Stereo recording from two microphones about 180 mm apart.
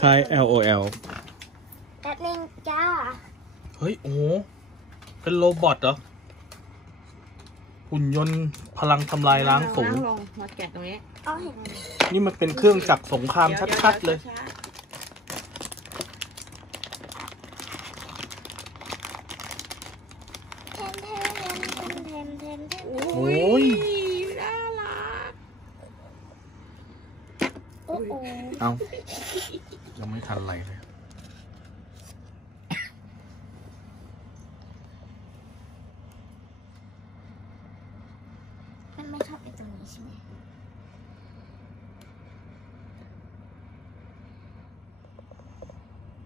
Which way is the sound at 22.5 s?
Centre (ahead or behind).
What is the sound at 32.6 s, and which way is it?
Cough, 50° right (ahead or behind).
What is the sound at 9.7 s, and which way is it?
Speech, 60° right (ahead or behind).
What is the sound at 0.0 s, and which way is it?
Speech, 35° right (ahead or behind).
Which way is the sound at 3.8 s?
5° right (ahead or behind).